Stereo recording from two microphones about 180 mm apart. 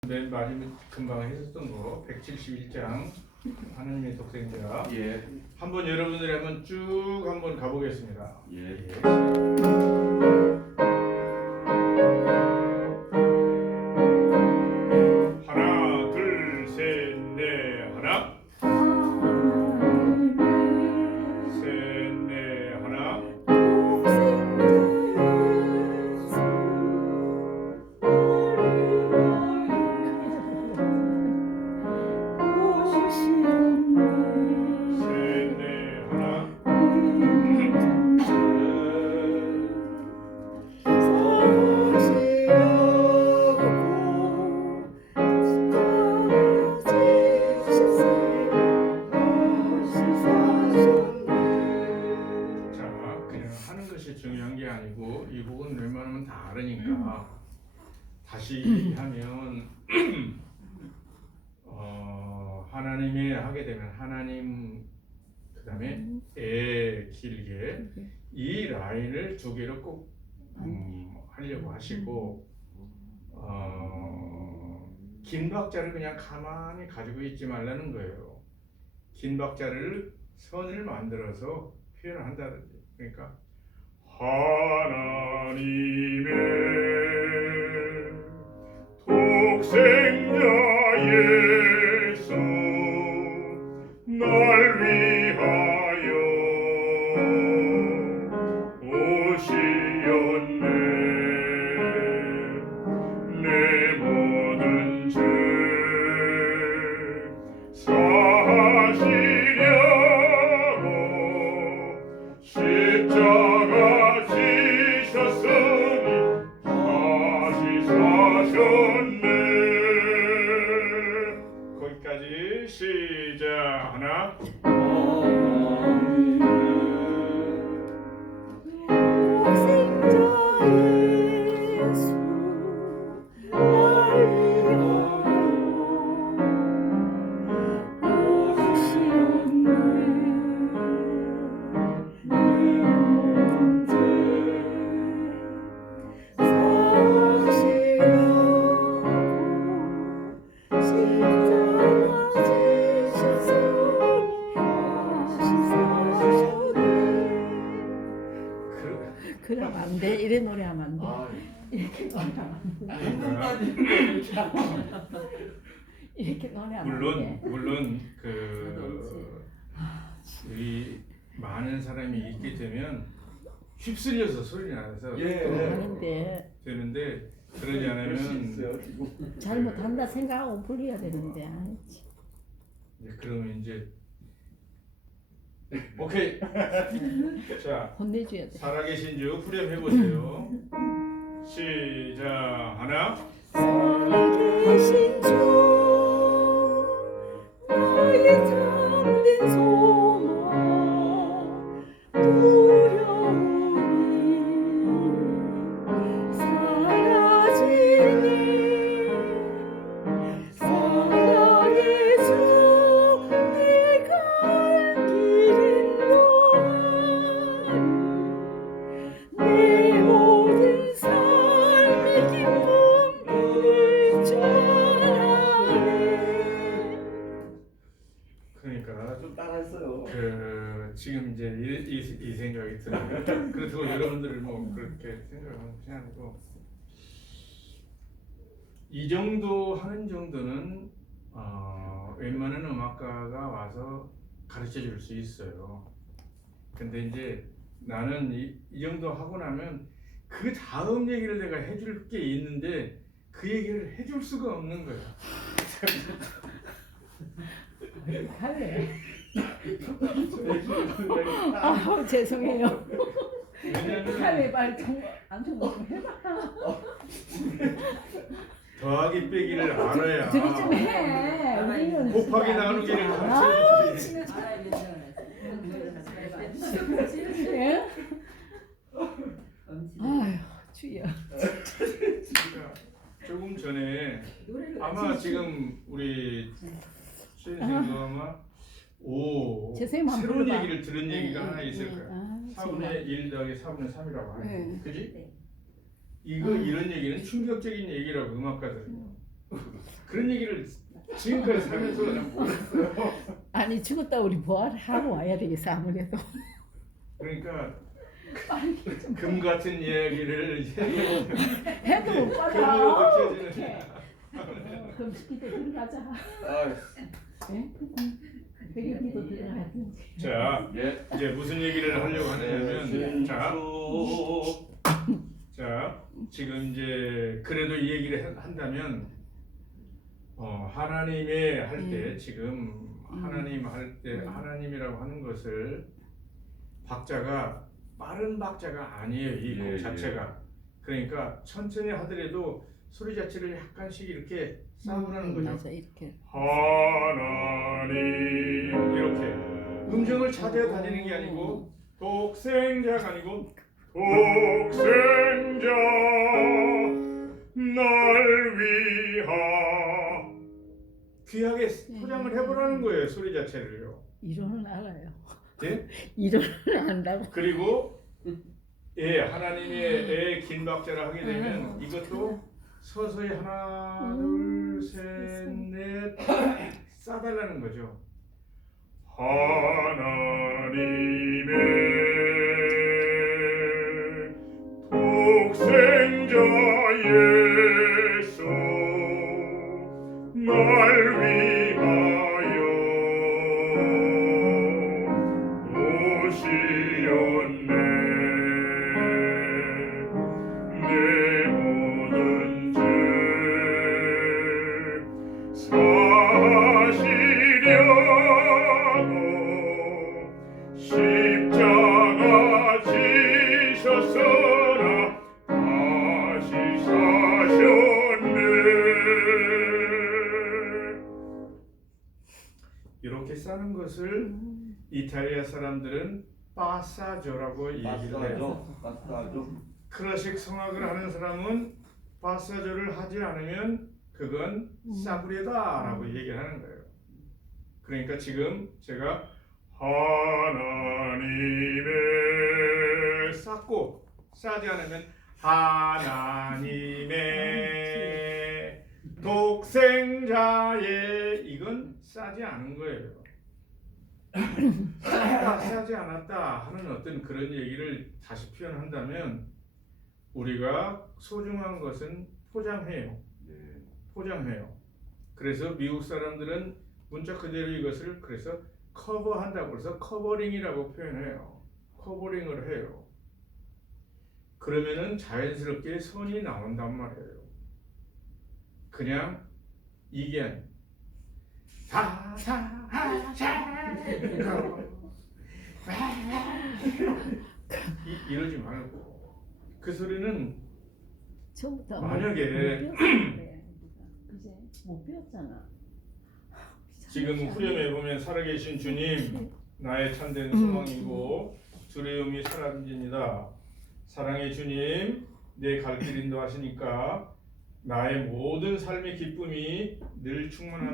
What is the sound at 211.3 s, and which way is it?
Music, 50° left (ahead or behind).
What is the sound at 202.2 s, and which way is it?
Music, 45° left (ahead or behind).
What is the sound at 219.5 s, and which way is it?
Music, 45° left (ahead or behind).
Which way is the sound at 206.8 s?
50° left (ahead or behind).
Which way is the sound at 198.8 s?
50° left (ahead or behind).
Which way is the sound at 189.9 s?
45° left (ahead or behind).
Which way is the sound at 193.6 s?
40° left (ahead or behind).